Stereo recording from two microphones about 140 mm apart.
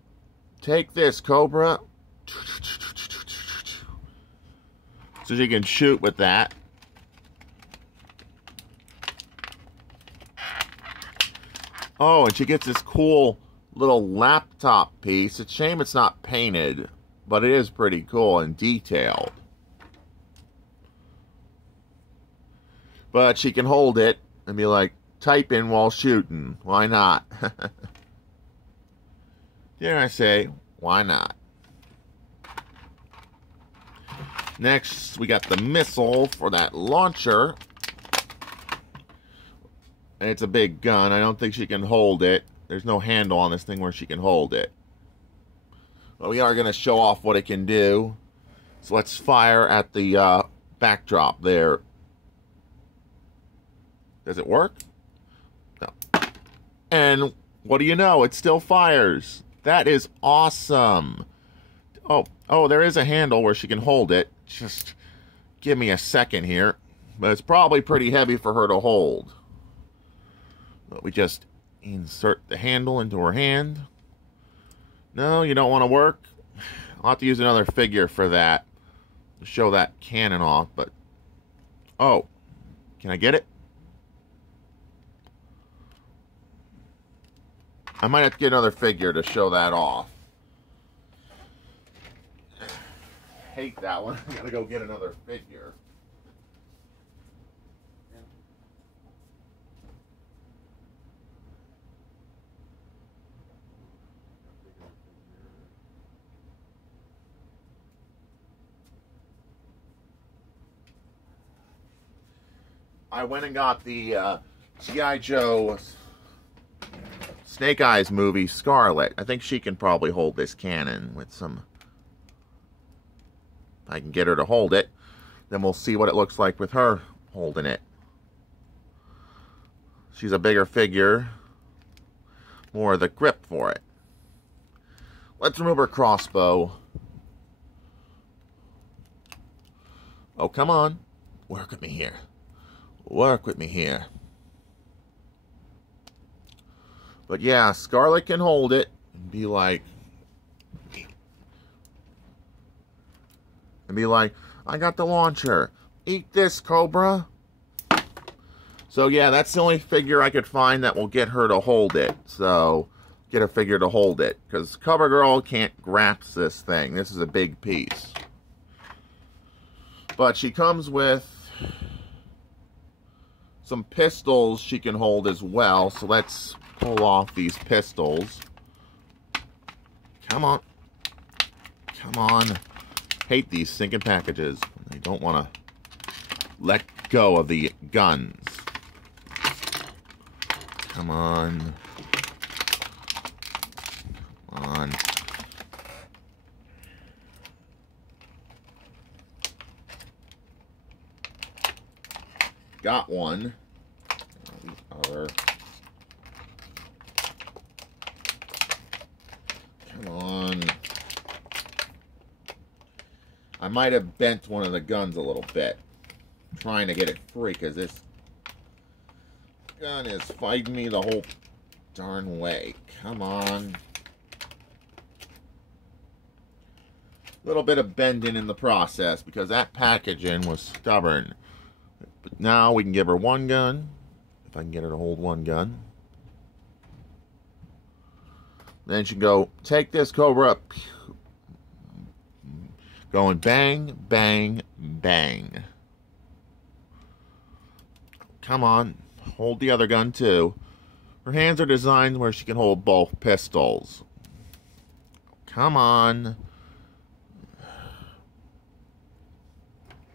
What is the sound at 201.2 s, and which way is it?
Computer keyboard, 70° left (ahead or behind).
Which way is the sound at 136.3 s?
35° left (ahead or behind).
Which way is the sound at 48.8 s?
65° left (ahead or behind).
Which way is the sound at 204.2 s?
80° left.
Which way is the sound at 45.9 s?
40° left (ahead or behind).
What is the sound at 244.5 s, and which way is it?
Speech, 70° left (ahead or behind).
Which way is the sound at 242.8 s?
60° left (ahead or behind).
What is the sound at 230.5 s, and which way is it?
Speech, 75° left (ahead or behind).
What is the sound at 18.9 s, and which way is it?
Speech, 60° left (ahead or behind).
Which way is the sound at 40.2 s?
50° left (ahead or behind).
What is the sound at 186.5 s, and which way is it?
Speech, 65° left (ahead or behind).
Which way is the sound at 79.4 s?
80° left.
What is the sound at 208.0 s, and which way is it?
Computer keyboard, 75° left (ahead or behind).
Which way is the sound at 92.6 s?
30° left (ahead or behind).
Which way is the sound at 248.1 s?
70° left (ahead or behind).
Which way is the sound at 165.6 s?
15° left (ahead or behind).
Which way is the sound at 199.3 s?
65° left (ahead or behind).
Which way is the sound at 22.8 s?
55° left (ahead or behind).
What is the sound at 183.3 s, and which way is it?
Speech, 60° left (ahead or behind).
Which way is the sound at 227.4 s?
65° left (ahead or behind).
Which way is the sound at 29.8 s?
80° left.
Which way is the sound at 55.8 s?
60° left (ahead or behind).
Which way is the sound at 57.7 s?
55° left (ahead or behind).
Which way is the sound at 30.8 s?
45° left (ahead or behind).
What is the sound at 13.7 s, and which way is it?
Speech, 35° left (ahead or behind).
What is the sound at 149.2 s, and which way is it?
Speech, 50° left (ahead or behind).